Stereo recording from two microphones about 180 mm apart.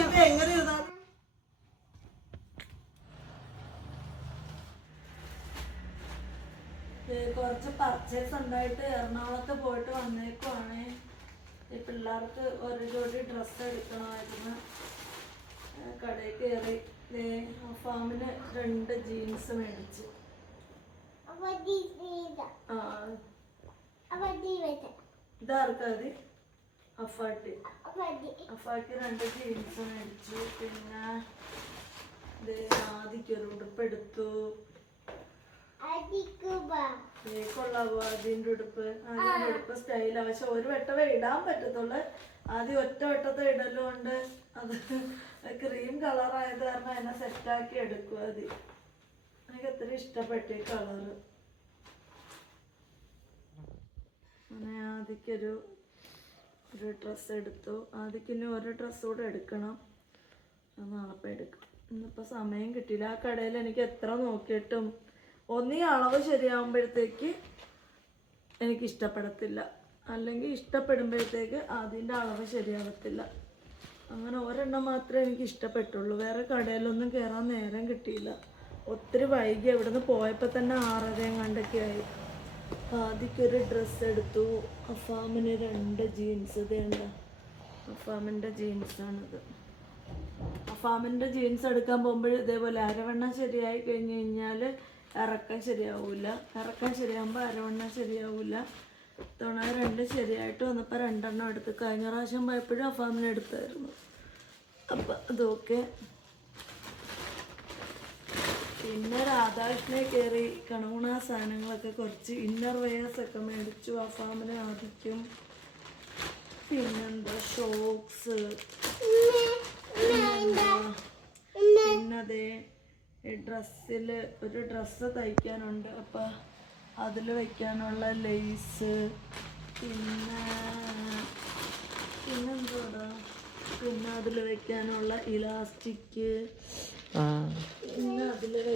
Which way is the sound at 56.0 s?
15° left (ahead or behind).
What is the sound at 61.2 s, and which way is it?
A woman's voice, 20° left (ahead or behind).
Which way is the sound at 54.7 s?
15° left (ahead or behind).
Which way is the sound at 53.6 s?
5° left (ahead or behind).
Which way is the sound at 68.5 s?
20° left (ahead or behind).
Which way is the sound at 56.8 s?
20° left (ahead or behind).